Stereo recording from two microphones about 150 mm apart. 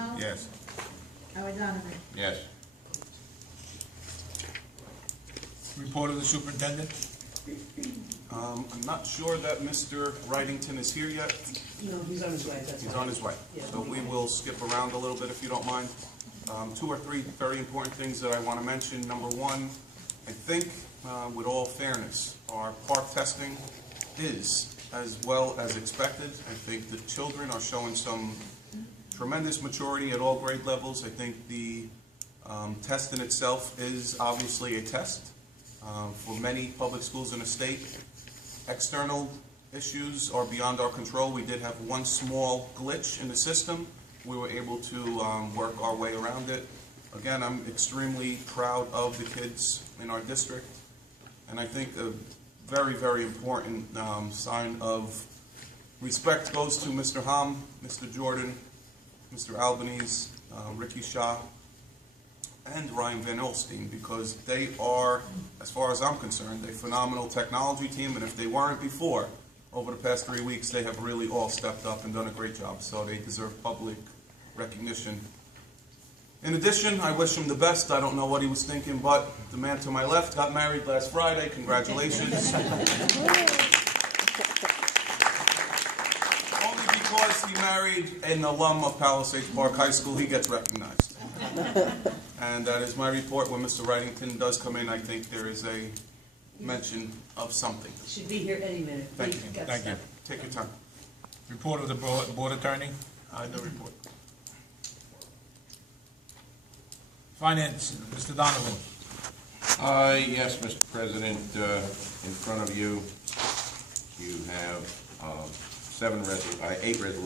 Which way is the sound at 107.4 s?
5° right (ahead or behind).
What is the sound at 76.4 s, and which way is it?
A man's voice, 20° right (ahead or behind).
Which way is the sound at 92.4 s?
15° right (ahead or behind).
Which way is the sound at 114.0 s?
5° right (ahead or behind).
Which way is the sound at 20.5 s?
20° right (ahead or behind).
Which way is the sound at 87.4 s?
15° right (ahead or behind).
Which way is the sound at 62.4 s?
20° right (ahead or behind).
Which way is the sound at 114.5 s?
20° left (ahead or behind).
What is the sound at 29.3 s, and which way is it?
A man's voice, 20° right (ahead or behind).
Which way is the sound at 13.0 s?
20° right (ahead or behind).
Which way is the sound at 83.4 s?
65° left (ahead or behind).